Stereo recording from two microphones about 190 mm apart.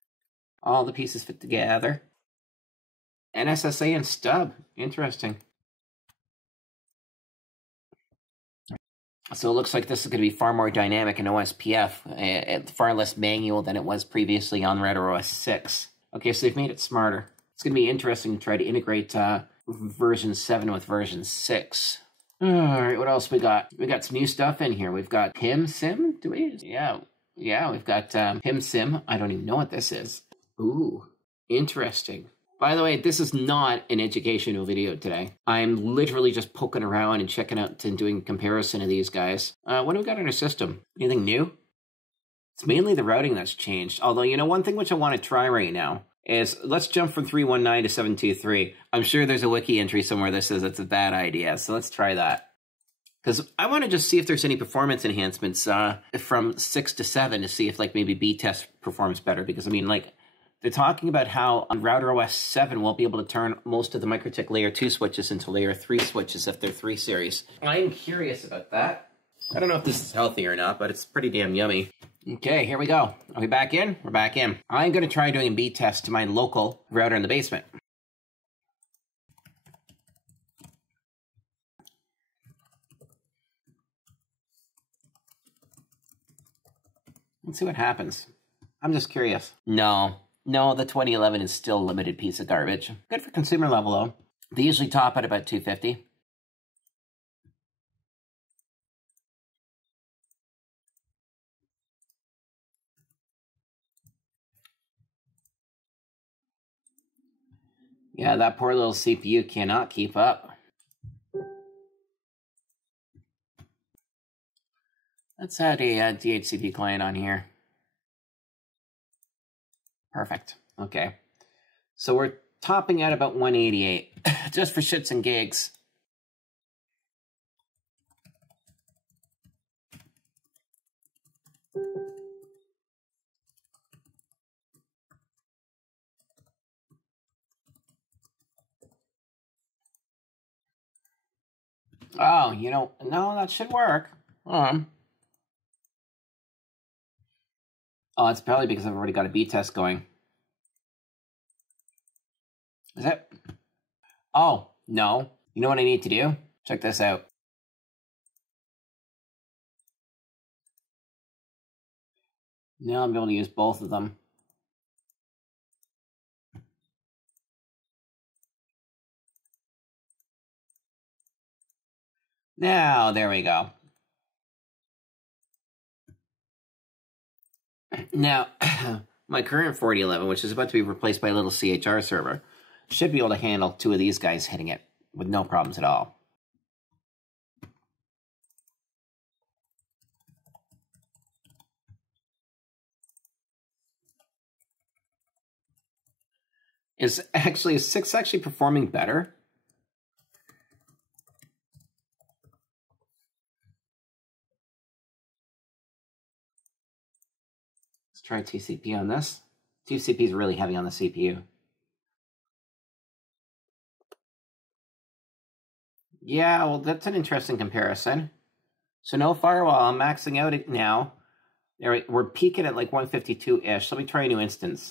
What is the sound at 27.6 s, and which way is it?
Speech, 15° left (ahead or behind).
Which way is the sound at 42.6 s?
10° left (ahead or behind).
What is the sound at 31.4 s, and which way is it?
Speech, 10° left (ahead or behind).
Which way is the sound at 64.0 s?
5° right (ahead or behind).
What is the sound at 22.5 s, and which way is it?
Speech, 10° left (ahead or behind).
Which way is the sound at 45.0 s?
10° left (ahead or behind).